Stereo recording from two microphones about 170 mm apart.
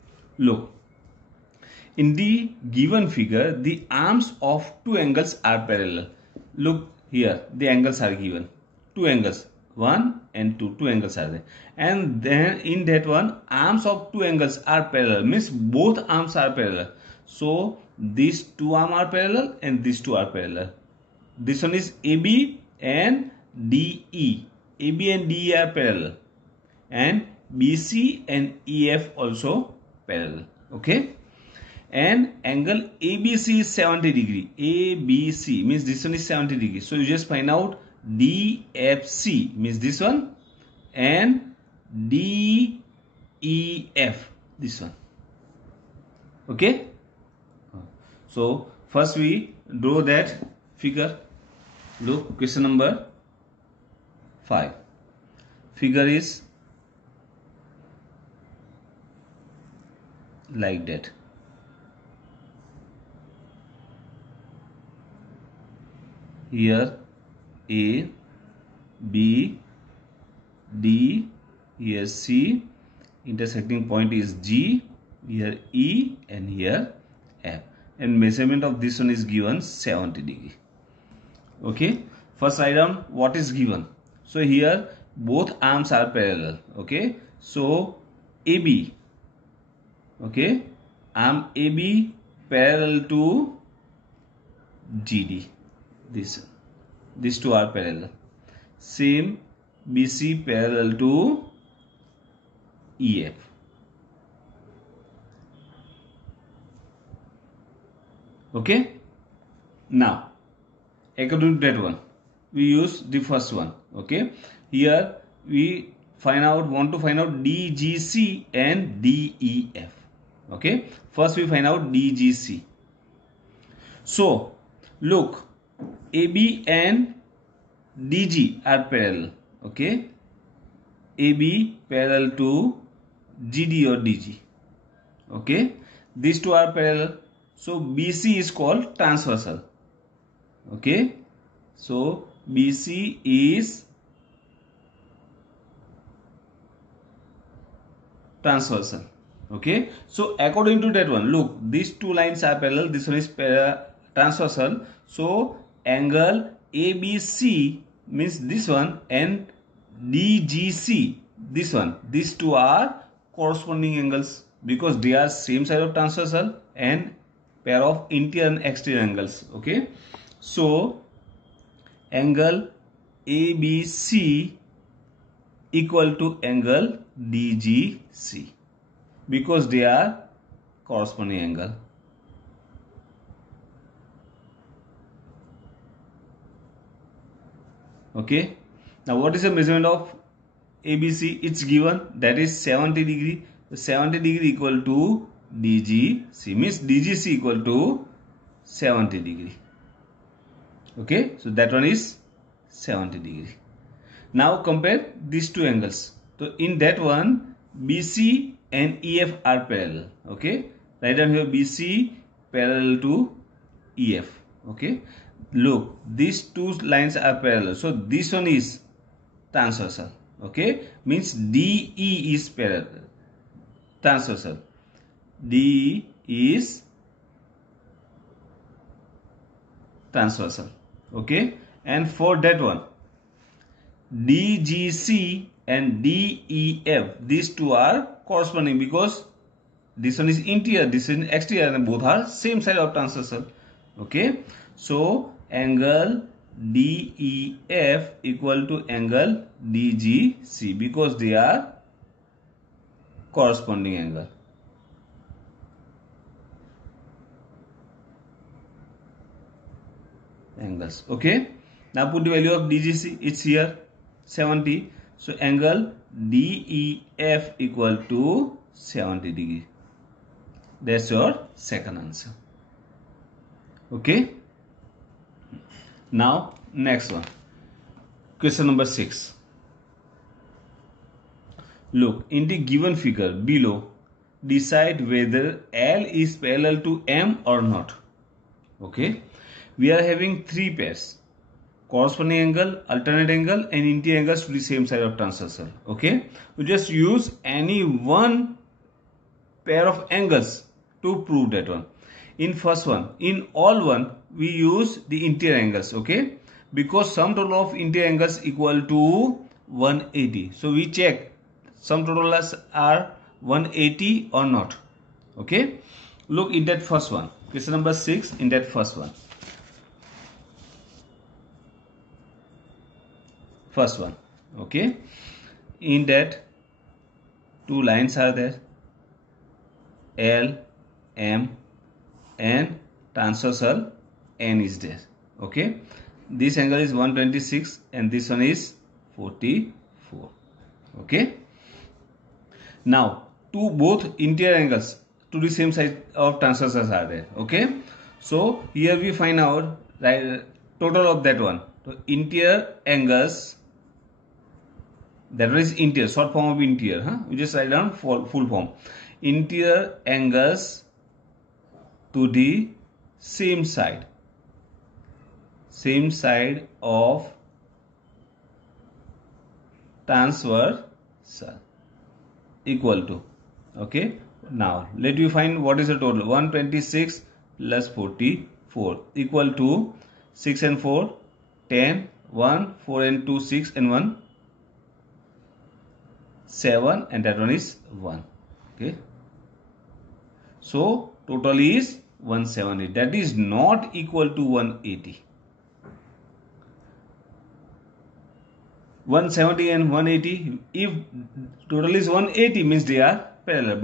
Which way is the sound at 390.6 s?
55° right (ahead or behind).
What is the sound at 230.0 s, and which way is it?
Speech, 55° right (ahead or behind).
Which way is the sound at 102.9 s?
60° right (ahead or behind).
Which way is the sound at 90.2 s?
60° right (ahead or behind).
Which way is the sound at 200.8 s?
55° right (ahead or behind).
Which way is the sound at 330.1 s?
55° right (ahead or behind).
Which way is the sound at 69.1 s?
65° right (ahead or behind).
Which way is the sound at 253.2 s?
55° right (ahead or behind).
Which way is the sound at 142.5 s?
55° right (ahead or behind).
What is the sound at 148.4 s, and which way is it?
A man's voice, 55° right (ahead or behind).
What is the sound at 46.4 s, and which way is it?
Speech, 50° right (ahead or behind).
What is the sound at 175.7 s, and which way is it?
Speech, 55° right (ahead or behind).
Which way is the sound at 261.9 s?
60° right (ahead or behind).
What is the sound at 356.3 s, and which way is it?
A man's voice, 60° right (ahead or behind).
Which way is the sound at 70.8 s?
65° right (ahead or behind).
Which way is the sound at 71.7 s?
65° right (ahead or behind).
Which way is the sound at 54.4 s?
65° right (ahead or behind).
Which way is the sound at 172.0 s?
60° right (ahead or behind).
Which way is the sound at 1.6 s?
60° right (ahead or behind).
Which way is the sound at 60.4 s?
65° right (ahead or behind).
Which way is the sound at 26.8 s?
55° right (ahead or behind).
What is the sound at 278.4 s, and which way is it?
Speech, 45° right (ahead or behind).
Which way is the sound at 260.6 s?
55° right (ahead or behind).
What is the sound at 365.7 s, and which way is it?
A man's voice, 60° right (ahead or behind).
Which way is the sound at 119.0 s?
60° right (ahead or behind).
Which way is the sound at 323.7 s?
65° right (ahead or behind).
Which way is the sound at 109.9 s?
60° right (ahead or behind).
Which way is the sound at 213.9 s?
55° right (ahead or behind).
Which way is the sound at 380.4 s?
55° right (ahead or behind).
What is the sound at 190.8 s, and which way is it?
Speech, 55° right (ahead or behind).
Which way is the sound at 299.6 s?
55° right (ahead or behind).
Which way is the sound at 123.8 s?
60° right (ahead or behind).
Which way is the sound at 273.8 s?
55° right (ahead or behind).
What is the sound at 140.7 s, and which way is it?
A man's voice, 55° right (ahead or behind).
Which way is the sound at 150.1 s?
30° right (ahead or behind).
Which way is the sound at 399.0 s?
55° right (ahead or behind).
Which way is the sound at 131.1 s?
60° right (ahead or behind).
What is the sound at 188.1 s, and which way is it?
Speech, 55° right (ahead or behind).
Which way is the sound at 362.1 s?
60° right (ahead or behind).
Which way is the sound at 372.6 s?
60° right (ahead or behind).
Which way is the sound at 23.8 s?
55° right (ahead or behind).